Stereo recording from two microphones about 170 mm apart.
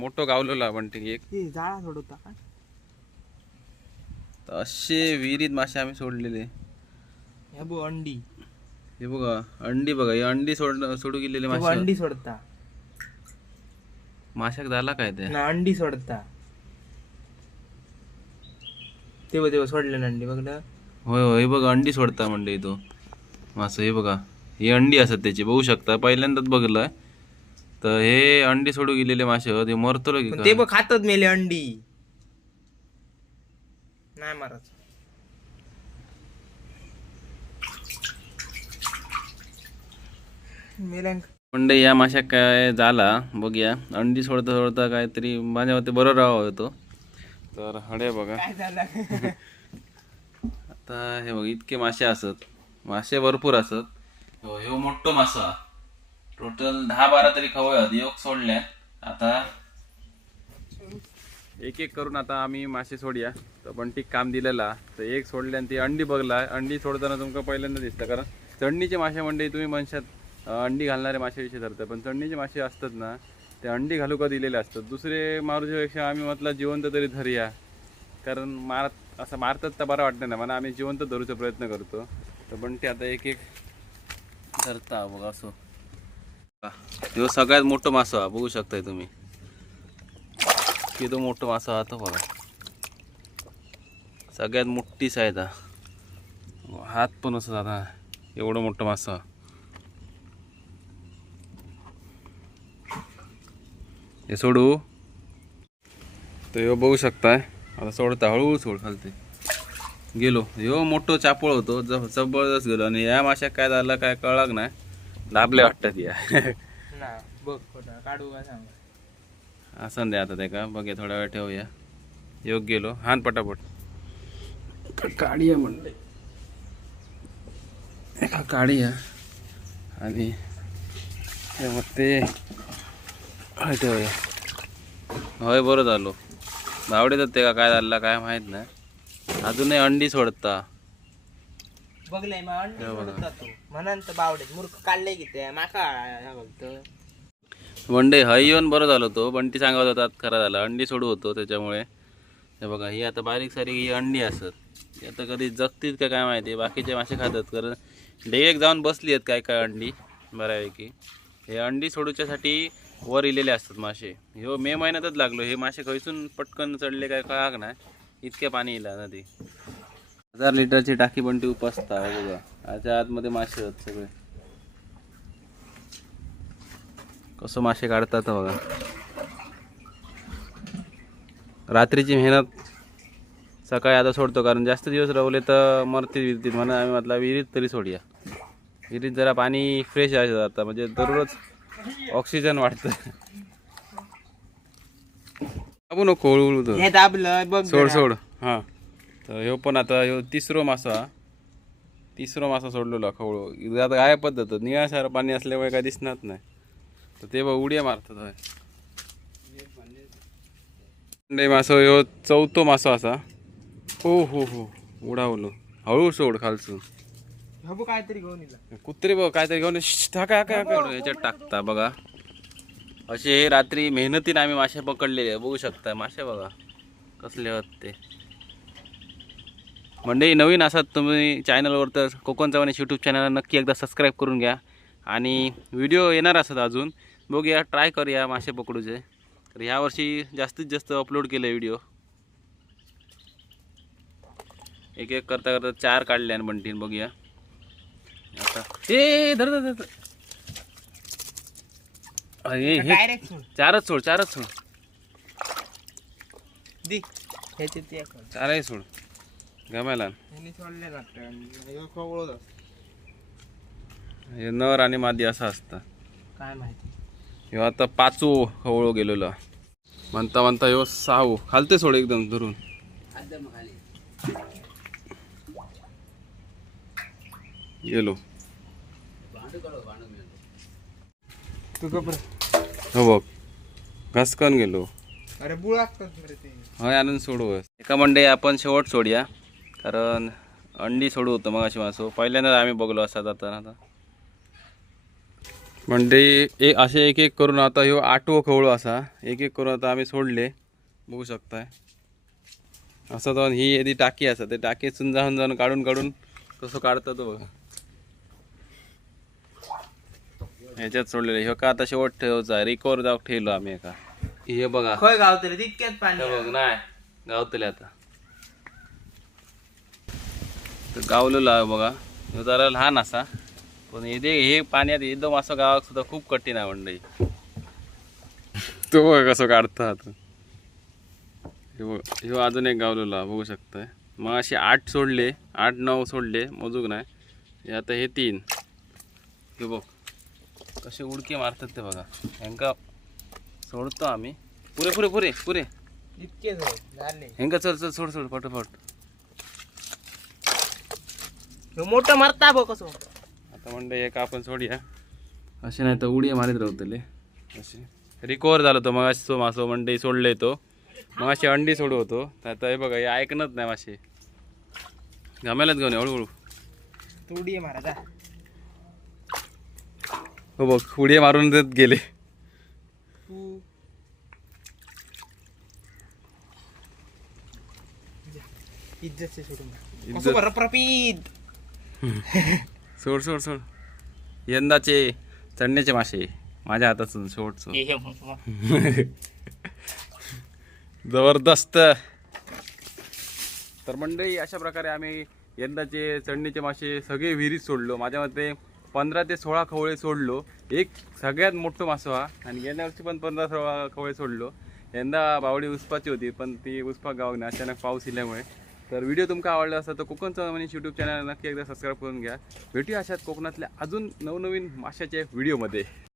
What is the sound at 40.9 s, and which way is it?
Speech, 15° left (ahead or behind).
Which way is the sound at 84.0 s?
20° left (ahead or behind).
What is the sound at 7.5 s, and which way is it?
Speech, 25° left (ahead or behind).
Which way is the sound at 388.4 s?
5° right (ahead or behind).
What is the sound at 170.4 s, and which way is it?
Speech, 20° right (ahead or behind).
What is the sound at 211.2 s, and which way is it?
Speech, centre (ahead or behind).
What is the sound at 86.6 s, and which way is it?
Speech, centre (ahead or behind).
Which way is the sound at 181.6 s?
5° left (ahead or behind).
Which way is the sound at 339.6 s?
5° right (ahead or behind).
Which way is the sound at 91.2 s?
Centre (ahead or behind).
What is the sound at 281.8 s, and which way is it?
Speech, centre (ahead or behind).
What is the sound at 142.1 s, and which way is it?
Speech, 15° right (ahead or behind).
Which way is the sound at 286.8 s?
5° right (ahead or behind).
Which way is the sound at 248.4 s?
15° right (ahead or behind).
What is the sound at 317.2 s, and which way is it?
Speech, centre (ahead or behind).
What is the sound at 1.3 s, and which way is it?
Speech, 20° left (ahead or behind).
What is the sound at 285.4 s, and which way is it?
Speech, 60° left (ahead or behind).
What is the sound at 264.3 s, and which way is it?
Speech, 5° right (ahead or behind).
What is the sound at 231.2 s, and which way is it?
Speech, 5° right (ahead or behind).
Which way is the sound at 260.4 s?
5° left (ahead or behind).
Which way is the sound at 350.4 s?
20° right (ahead or behind).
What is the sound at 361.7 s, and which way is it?
Speech, 20° right (ahead or behind).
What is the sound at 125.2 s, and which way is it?
Speech, 70° right (ahead or behind).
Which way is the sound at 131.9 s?
10° right (ahead or behind).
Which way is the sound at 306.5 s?
10° left (ahead or behind).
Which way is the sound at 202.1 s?
5° right (ahead or behind).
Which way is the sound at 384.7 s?
10° right (ahead or behind).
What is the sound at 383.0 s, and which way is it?
Speech, 10° right (ahead or behind).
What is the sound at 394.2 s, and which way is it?
Speech, 15° left (ahead or behind).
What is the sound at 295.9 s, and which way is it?
Speech, 15° right (ahead or behind).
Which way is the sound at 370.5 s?
Centre (ahead or behind).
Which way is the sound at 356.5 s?
5° right (ahead or behind).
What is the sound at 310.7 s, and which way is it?
Speech, centre (ahead or behind).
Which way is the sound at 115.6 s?
30° right (ahead or behind).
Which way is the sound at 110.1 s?
5° right (ahead or behind).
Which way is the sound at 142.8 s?
10° right (ahead or behind).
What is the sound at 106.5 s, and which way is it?
Speech, centre (ahead or behind).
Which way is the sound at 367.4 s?
65° right (ahead or behind).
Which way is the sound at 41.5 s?
Centre (ahead or behind).